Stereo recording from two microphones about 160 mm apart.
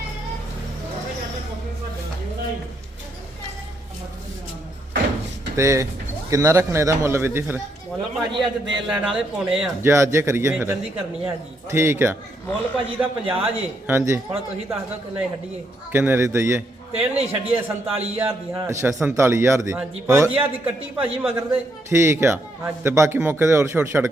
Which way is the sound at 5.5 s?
20° right (ahead or behind).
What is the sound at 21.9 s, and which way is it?
A man's voice, 15° right (ahead or behind).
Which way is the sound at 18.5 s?
20° right (ahead or behind).